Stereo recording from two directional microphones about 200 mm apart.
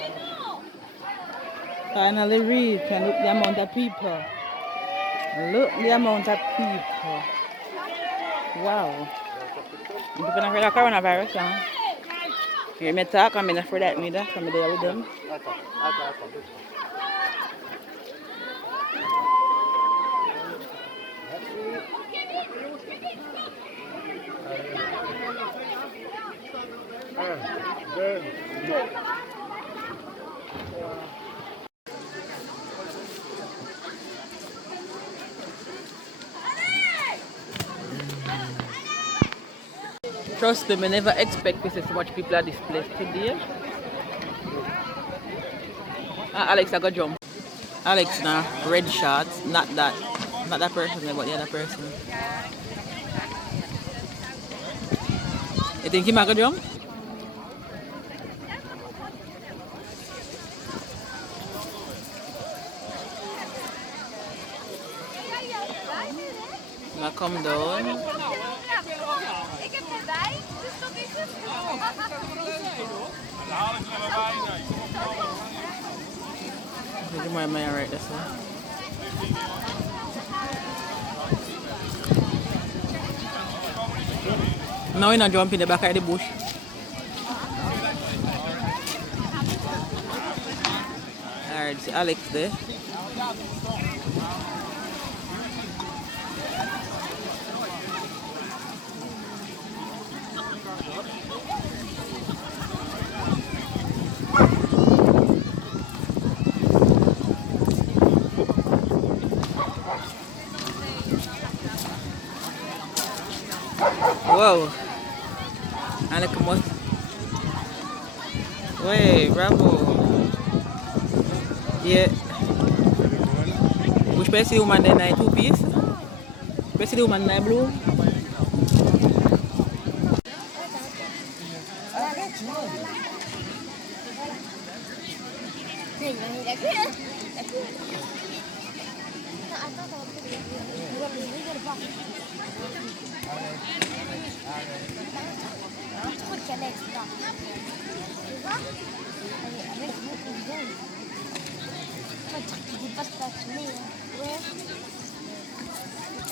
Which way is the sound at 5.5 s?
15° left (ahead or behind).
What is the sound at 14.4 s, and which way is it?
Speech, 15° left (ahead or behind).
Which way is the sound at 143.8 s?
50° right (ahead or behind).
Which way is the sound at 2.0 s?
25° left (ahead or behind).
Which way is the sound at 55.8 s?
5° left (ahead or behind).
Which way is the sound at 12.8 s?
5° left (ahead or behind).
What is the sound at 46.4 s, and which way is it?
Speech, centre (ahead or behind).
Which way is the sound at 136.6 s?
5° right (ahead or behind).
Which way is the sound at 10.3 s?
Centre (ahead or behind).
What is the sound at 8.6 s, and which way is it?
Speech, 15° left (ahead or behind).